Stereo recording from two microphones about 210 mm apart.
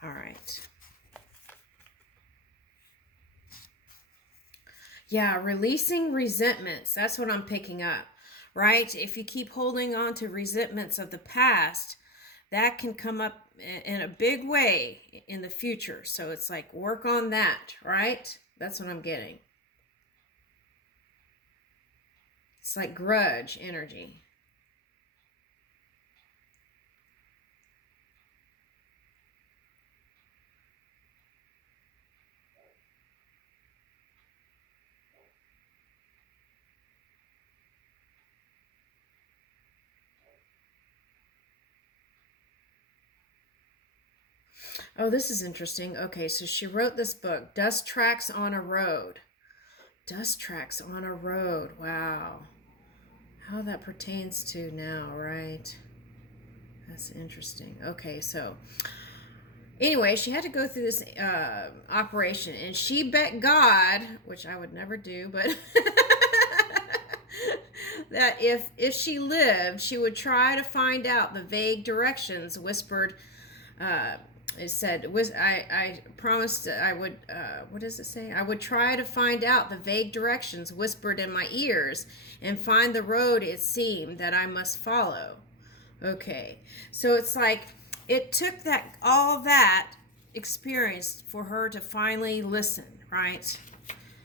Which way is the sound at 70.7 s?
50° left (ahead or behind).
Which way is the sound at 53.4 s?
50° left (ahead or behind).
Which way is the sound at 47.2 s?
50° left (ahead or behind).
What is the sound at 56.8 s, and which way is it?
Speech, 50° left (ahead or behind).